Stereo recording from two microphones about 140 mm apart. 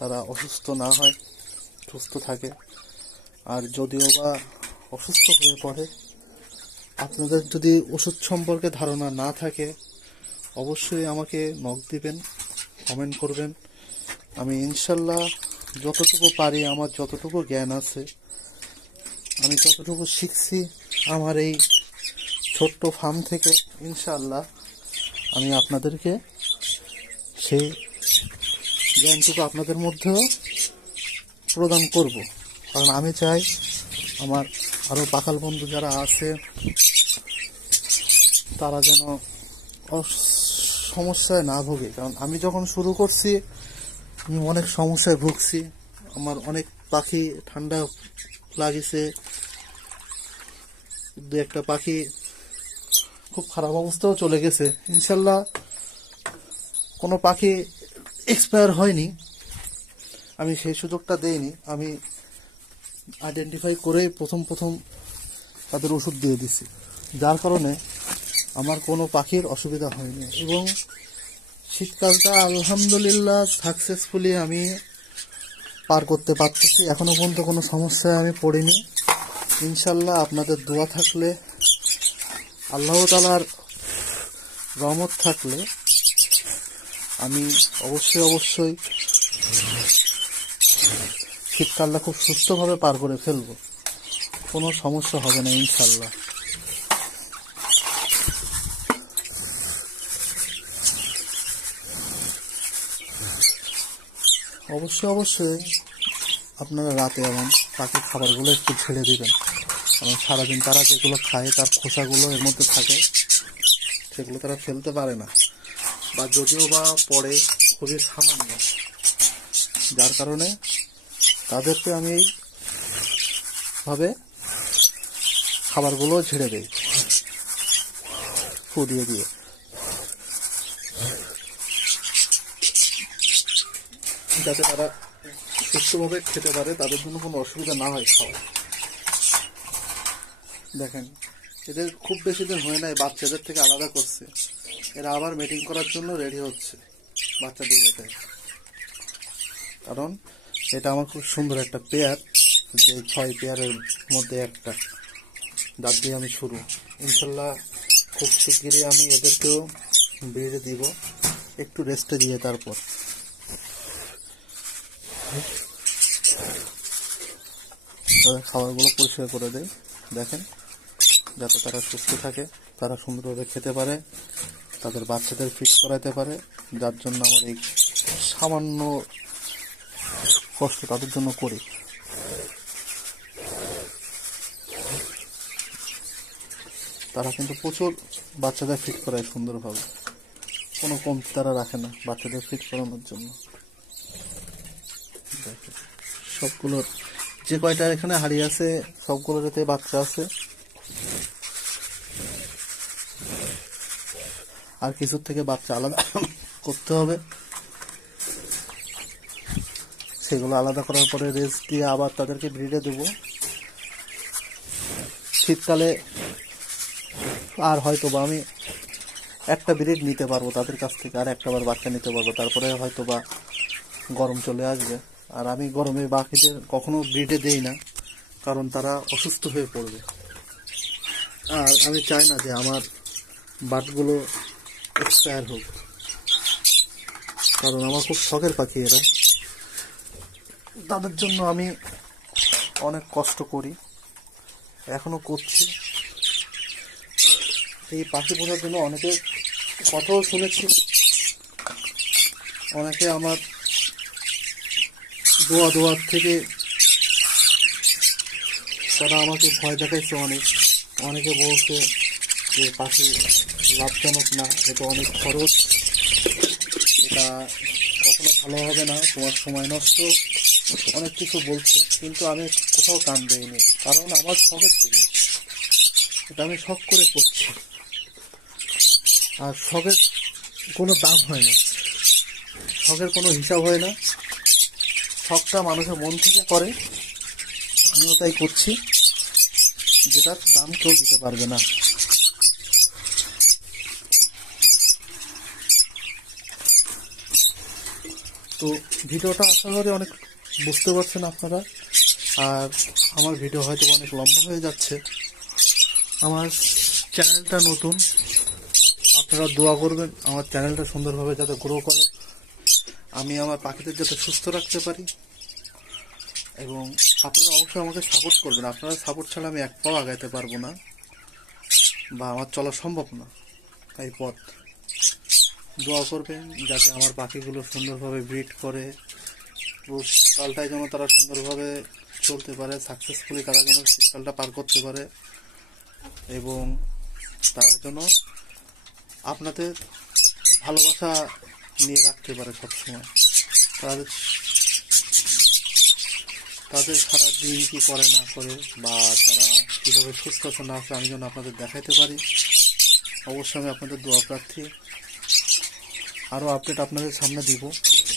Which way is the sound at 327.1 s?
10° left (ahead or behind).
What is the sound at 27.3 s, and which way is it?
Bird, 35° left (ahead or behind).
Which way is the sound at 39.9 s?
35° left (ahead or behind).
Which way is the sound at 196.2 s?
Centre (ahead or behind).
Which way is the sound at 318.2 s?
25° left (ahead or behind).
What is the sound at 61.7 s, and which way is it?
Speech, 10° left (ahead or behind).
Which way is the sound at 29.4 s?
10° left (ahead or behind).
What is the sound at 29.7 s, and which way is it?
Speech, 35° left (ahead or behind).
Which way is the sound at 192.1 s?
15° left (ahead or behind).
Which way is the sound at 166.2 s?
15° left (ahead or behind).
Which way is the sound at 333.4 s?
Centre (ahead or behind).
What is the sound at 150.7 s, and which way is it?
Speech, 10° left (ahead or behind).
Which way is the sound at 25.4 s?
10° left (ahead or behind).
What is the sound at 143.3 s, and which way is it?
Speech, centre (ahead or behind).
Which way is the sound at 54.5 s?
20° left (ahead or behind).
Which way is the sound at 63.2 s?
35° left (ahead or behind).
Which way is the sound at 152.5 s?
25° left (ahead or behind).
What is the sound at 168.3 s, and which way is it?
Speech, 25° left (ahead or behind).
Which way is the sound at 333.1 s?
15° right (ahead or behind).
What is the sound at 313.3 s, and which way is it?
Speech, centre (ahead or behind).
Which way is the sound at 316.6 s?
5° left (ahead or behind).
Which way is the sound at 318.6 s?
Centre (ahead or behind).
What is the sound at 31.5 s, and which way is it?
Speech, 15° left (ahead or behind).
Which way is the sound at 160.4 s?
20° left (ahead or behind).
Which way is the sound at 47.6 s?
10° left (ahead or behind).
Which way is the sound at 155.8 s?
20° left (ahead or behind).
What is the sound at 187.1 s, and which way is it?
Speech, centre (ahead or behind).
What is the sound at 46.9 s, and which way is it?
Speech, 20° left (ahead or behind).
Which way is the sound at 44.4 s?
20° left (ahead or behind).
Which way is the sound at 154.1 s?
Centre (ahead or behind).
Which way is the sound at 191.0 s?
30° left (ahead or behind).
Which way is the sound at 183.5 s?
20° left (ahead or behind).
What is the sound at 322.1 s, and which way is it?
Speech, centre (ahead or behind).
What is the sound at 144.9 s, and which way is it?
Speech, centre (ahead or behind).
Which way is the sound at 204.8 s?
15° left (ahead or behind).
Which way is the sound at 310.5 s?
15° right (ahead or behind).